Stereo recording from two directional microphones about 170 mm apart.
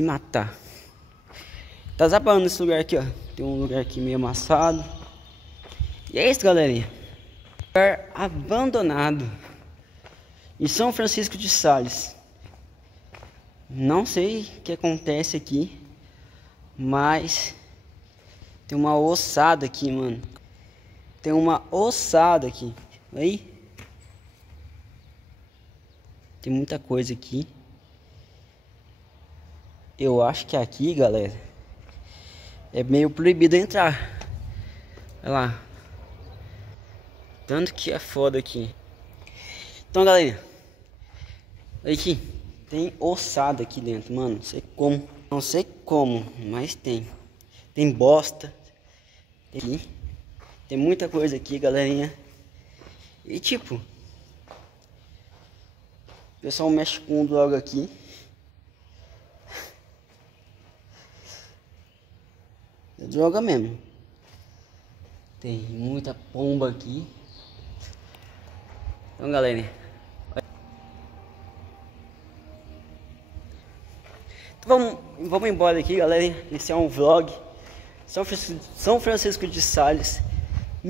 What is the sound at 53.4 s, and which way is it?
A man's voice, 15° right (ahead or behind).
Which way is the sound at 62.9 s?
25° right (ahead or behind).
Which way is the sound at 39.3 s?
15° right (ahead or behind).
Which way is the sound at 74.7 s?
15° right (ahead or behind).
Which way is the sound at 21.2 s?
5° right (ahead or behind).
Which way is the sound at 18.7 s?
10° right (ahead or behind).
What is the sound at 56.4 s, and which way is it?
A man's voice, 15° right (ahead or behind).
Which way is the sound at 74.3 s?
Centre (ahead or behind).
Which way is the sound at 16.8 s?
5° right (ahead or behind).